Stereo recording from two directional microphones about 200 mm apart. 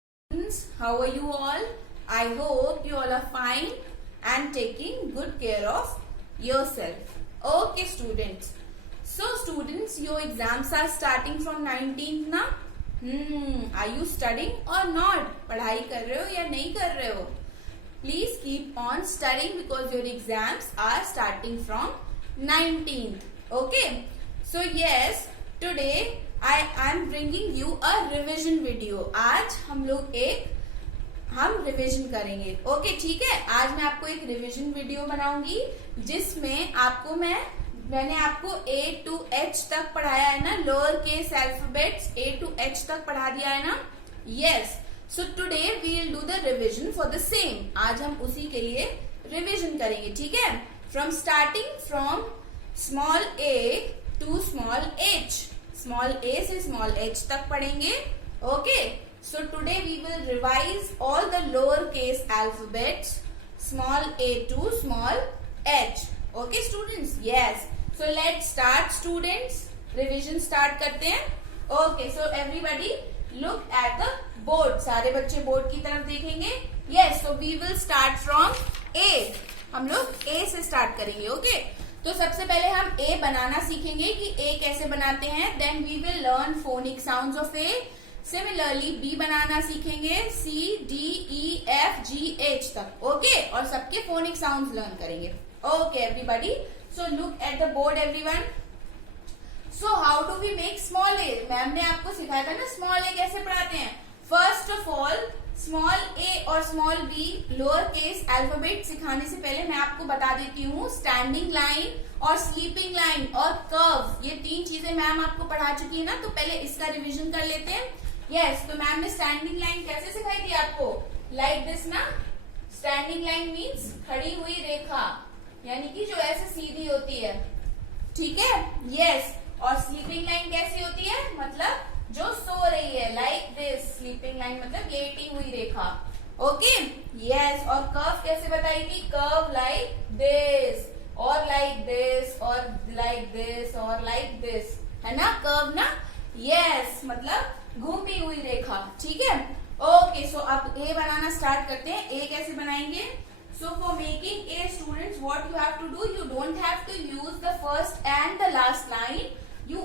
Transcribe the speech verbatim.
How are you all? I hope you all are fine and taking good care of yourself. Okay students. So students, your exams are starting from nineteenth ना? Hmm, are you studying or not? पढ़ाई कर रहे हो या नहीं कर रहे हो? Please keep on studying because your exams are starting from nineteenth. Okay. So yes, today I am bringing you a revision video. आज हम लोग एक हम रिविजन करेंगे. ओके okay, ठीक है. आज मैं आपको एक रिविजन वीडियो बनाऊंगी जिसमें आपको मैं मैंने आपको A to H तक पढ़ाया है ना, lower case alphabets A to H तक पढ़ा दिया है ना. Yes. So today we will do the revision for the same. आज हम उसी के लिए रिविजन करेंगे. ठीक है. From starting from small a to small h. Small a से स्मॉल h तक पढ़ेंगे. Okay. So today we will revise all the lower case alphabets small a to small h. Okay students. Yes. So let's start students. Revision start करते हैं. Okay, so everybody look at the board. सारे बच्चे board की तरफ देखेंगे. Yes, so we will start from A. हम लोग A से start करेंगे. Okay. तो सबसे पहले हम A बनाना सीखेंगे कि A कैसे बनाते हैं. Then we will learn phonic sounds of A. Similarly B बनाना सीखेंगे. C, D, E, F, G, H तक. Okay. और सबके phonic sounds learn करेंगे. Okay, everybody. So look at the board everyone. So how do we make small a? Ma'am ने आपको सिखाया था ना small a कैसे पढ़ाते हैं. First of all, small a और small b lower case alphabet सिखाने से पहले मैं आपको बता देती हूँ standing line और sleeping line और curve, ये तीन चीजें मैम आपको पढ़ा चुकी है ना. तो पहले इसका रिविजन कर लेते हैं. Yes, तो मैम ने standing line कैसे सिखाई थी आपको? Like this ना. Standing line means खड़ी हुई रेखा, यानी कि जो ऐसे सीधी होती है. ठीक है. यस. और स्लीपिंग लाइन कैसी होती है? मतलब जो सो रही है. Like this. स्लीपिंग लाइन मतलब लेटी हुई रेखा. ओके. यस. और कर्व कैसे बताई थी? कर्व लाइक दिस और लाइक दिस और लाइक दिस और लाइक दिस, है ना कर्व ना. यस. मतलब घूमी हुई रेखा. ठीक है. ओके. सो अब ए बनाना स्टार्ट करते हैं. ए कैसे बनाएंगे? So for making A students, what you have to do, you don't have to use the first and the last line. You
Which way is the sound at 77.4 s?
15° right (ahead or behind).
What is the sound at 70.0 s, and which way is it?
A woman's voice, 20° right (ahead or behind).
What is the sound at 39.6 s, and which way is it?
A woman's voice, 20° right (ahead or behind).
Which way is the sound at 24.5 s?
20° right (ahead or behind).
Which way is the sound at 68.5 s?
20° right (ahead or behind).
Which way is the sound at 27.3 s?
15° right (ahead or behind).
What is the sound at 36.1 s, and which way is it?
A woman's voice, 15° right (ahead or behind).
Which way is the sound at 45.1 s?
20° right (ahead or behind).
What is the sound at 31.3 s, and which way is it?
A woman's voice, 15° right (ahead or behind).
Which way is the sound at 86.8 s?
20° right (ahead or behind).